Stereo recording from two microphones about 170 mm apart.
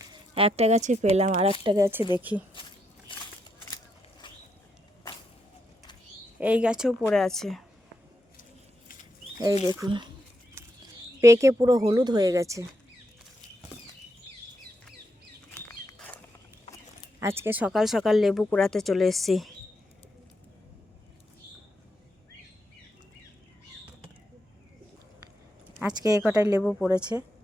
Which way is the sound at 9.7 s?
25° right (ahead or behind).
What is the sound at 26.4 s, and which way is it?
Speech, 20° right (ahead or behind).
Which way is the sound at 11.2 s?
20° right (ahead or behind).